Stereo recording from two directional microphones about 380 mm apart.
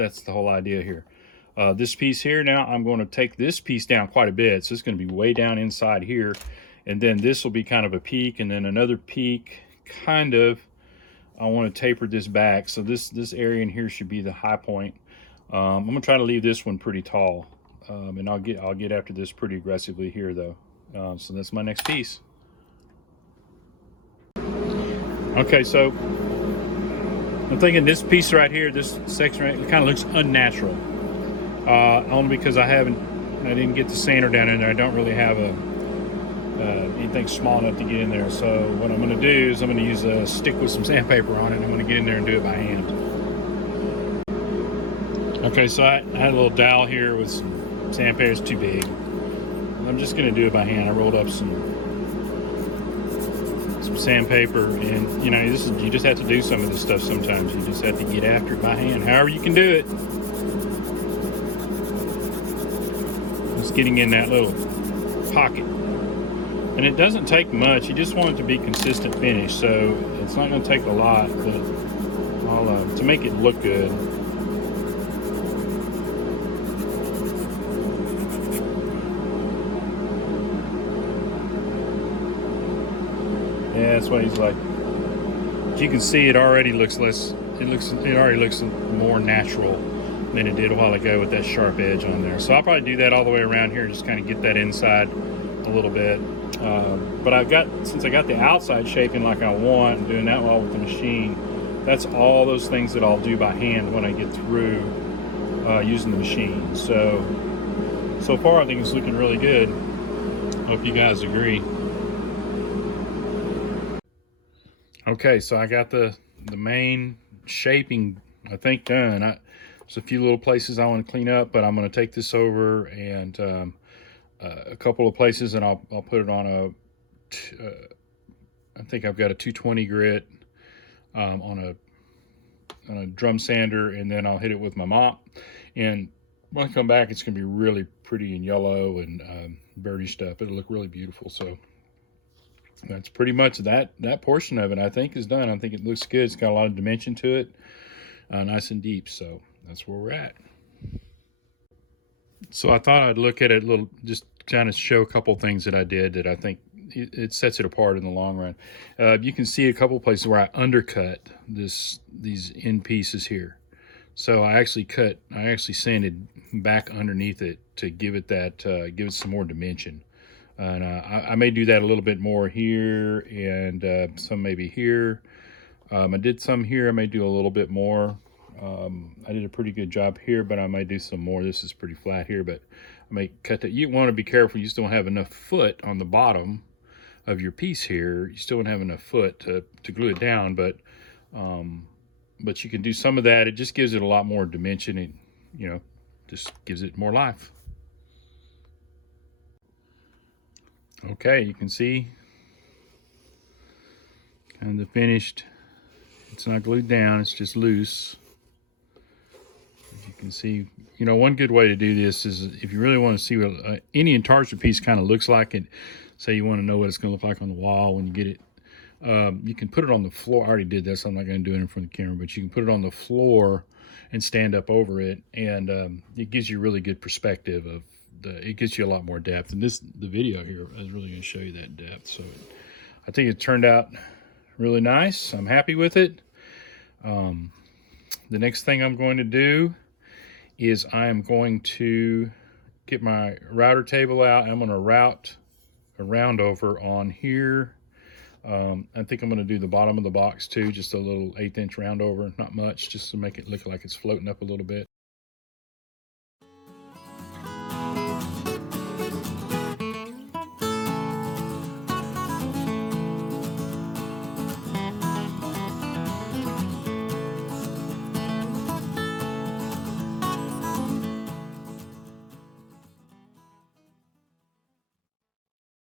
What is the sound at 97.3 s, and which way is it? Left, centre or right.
Speech, left.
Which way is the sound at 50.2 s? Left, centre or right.
Left.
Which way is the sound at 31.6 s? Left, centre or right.
Left.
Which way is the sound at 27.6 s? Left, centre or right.
Left.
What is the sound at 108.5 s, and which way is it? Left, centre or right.
Speech, centre.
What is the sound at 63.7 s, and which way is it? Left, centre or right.
Speech, left.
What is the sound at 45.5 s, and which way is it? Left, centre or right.
Speech, centre.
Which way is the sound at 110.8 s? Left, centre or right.
Centre.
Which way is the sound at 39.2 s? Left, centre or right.
Centre.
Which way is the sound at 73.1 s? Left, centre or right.
Left.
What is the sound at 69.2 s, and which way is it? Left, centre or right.
Speech, left.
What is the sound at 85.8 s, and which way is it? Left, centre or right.
Speech, left.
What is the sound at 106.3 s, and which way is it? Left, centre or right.
Speech, left.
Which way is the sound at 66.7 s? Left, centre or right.
Left.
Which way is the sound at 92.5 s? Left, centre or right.
Left.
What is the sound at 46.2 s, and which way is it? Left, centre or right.
Speech, left.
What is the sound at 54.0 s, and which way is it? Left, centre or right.
Speech, left.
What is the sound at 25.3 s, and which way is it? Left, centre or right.
Speech, left.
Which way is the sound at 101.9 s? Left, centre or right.
Left.